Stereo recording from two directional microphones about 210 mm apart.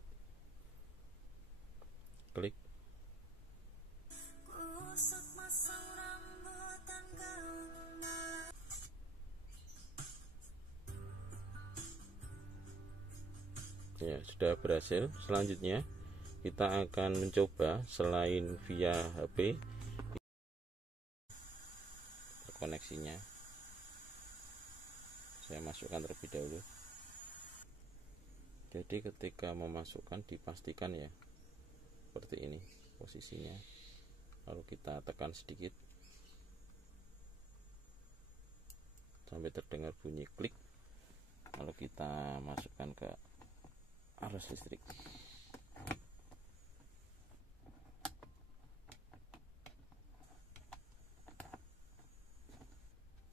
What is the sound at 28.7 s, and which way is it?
Speech, 10° right (ahead or behind).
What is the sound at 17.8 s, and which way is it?
Speech, 5° right (ahead or behind).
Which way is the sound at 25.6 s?
5° right (ahead or behind).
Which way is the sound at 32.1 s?
20° right (ahead or behind).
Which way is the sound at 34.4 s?
20° right (ahead or behind).